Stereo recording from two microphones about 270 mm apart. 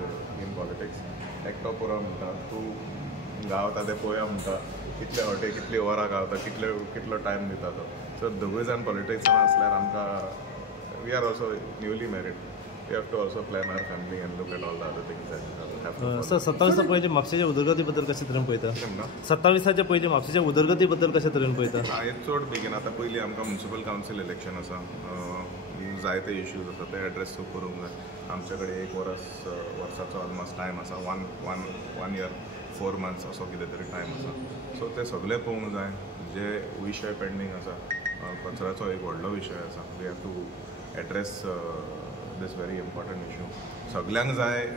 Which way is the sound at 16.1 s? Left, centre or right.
Centre.